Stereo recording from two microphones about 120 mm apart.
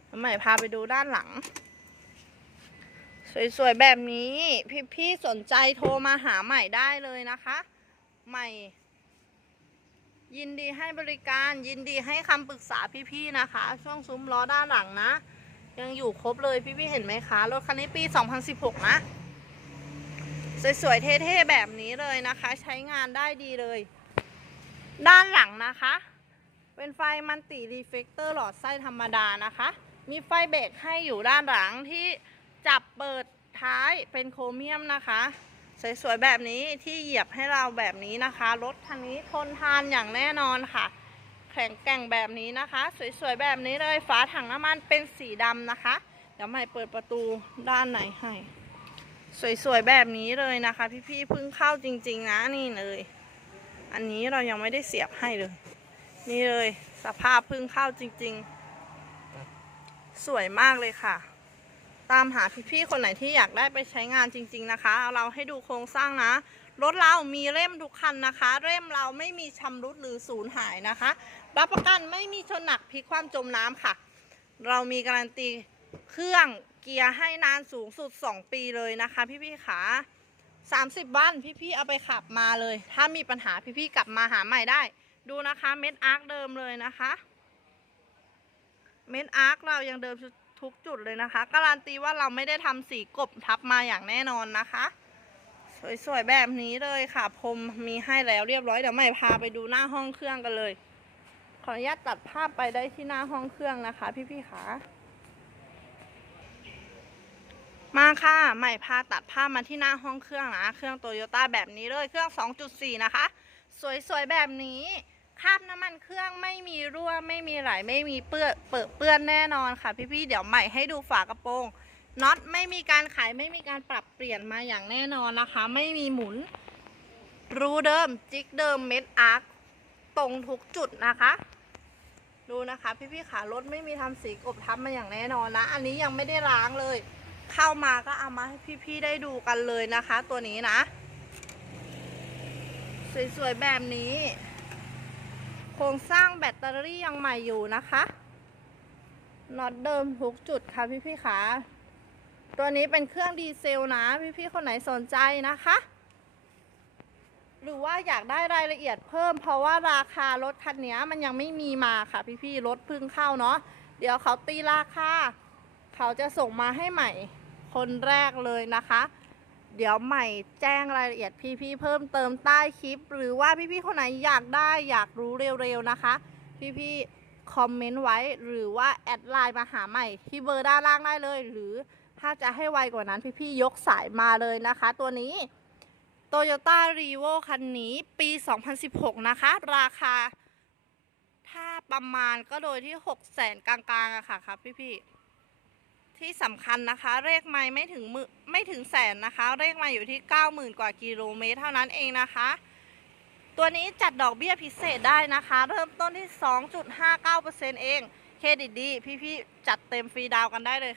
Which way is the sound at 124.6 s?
35° right (ahead or behind).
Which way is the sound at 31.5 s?
20° right (ahead or behind).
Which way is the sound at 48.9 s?
35° right (ahead or behind).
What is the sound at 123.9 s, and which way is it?
A woman's voice, 15° right (ahead or behind).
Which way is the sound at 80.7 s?
30° right (ahead or behind).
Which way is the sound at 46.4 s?
40° right (ahead or behind).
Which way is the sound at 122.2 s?
30° right (ahead or behind).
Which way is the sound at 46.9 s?
40° right (ahead or behind).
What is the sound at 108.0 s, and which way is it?
A woman's voice, 20° right (ahead or behind).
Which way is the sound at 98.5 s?
90° right.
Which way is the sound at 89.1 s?
Centre (ahead or behind).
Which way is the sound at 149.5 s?
20° right (ahead or behind).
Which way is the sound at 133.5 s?
20° right (ahead or behind).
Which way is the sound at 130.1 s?
5° right (ahead or behind).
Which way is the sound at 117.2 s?
15° right (ahead or behind).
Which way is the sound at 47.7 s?
50° right (ahead or behind).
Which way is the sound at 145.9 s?
15° right (ahead or behind).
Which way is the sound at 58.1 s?
20° right (ahead or behind).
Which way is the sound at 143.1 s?
10° left (ahead or behind).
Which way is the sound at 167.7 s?
45° right (ahead or behind).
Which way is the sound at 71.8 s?
55° right (ahead or behind).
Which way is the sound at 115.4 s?
15° right (ahead or behind).